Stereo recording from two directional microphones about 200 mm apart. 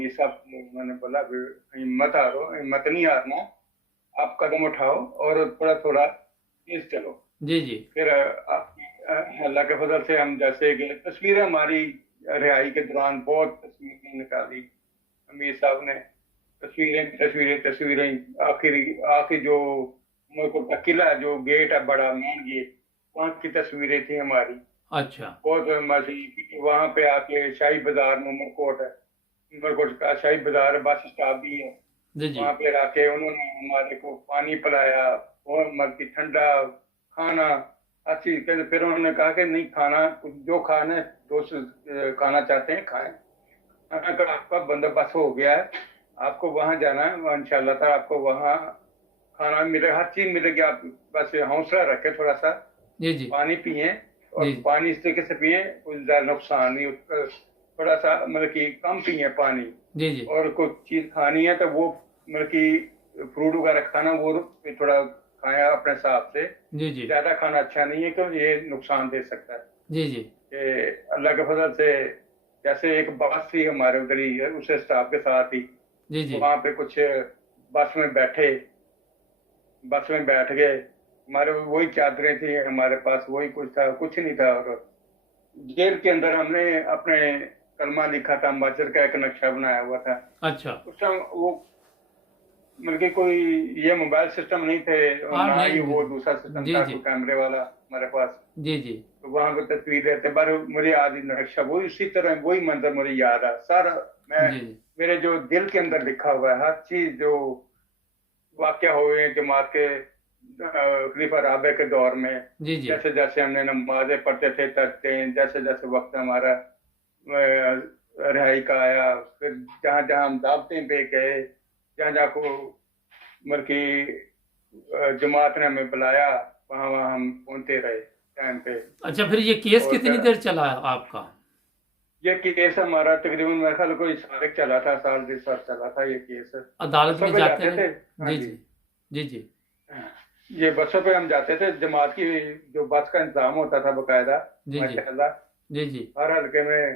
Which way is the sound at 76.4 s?
35° right (ahead or behind).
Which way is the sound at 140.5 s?
35° right (ahead or behind).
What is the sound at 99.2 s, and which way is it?
A man's voice, 35° right (ahead or behind).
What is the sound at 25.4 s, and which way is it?
A man's voice, 35° right (ahead or behind).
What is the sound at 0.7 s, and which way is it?
A man's voice, 35° right (ahead or behind).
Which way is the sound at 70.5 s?
35° right (ahead or behind).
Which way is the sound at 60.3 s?
35° right (ahead or behind).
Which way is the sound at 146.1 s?
35° right (ahead or behind).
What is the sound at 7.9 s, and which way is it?
A man's voice, 35° right (ahead or behind).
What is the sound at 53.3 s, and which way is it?
Speech, 35° right (ahead or behind).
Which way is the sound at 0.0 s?
35° right (ahead or behind).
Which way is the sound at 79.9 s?
35° right (ahead or behind).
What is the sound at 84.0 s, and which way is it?
A man's voice, 35° right (ahead or behind).